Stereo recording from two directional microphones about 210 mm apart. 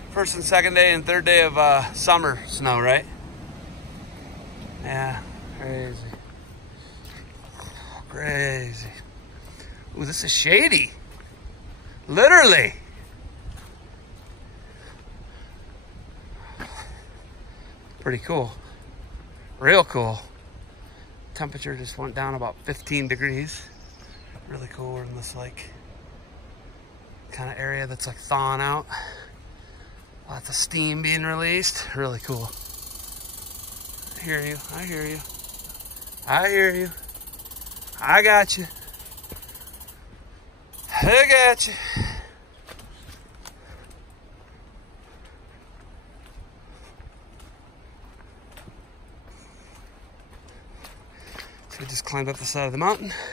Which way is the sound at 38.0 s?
15° right (ahead or behind).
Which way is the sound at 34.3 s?
10° right (ahead or behind).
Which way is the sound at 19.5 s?
20° right (ahead or behind).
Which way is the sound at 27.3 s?
15° right (ahead or behind).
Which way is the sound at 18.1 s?
20° right (ahead or behind).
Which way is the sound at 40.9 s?
15° right (ahead or behind).